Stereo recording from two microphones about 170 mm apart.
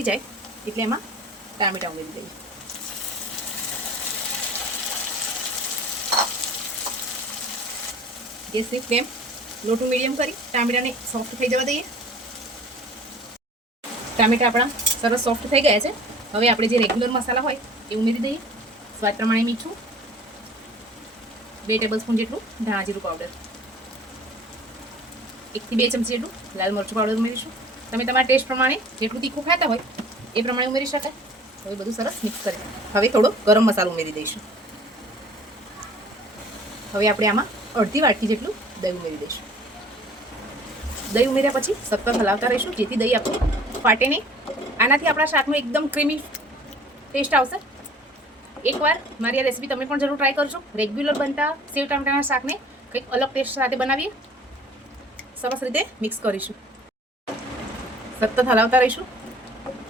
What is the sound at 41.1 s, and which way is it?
A woman's voice, 10° right (ahead or behind).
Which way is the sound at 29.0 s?
30° right (ahead or behind).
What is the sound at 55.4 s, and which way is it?
A woman's voice, 10° right (ahead or behind).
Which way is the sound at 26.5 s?
15° right (ahead or behind).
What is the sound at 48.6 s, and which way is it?
A woman's voice, 10° right (ahead or behind).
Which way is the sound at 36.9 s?
20° right (ahead or behind).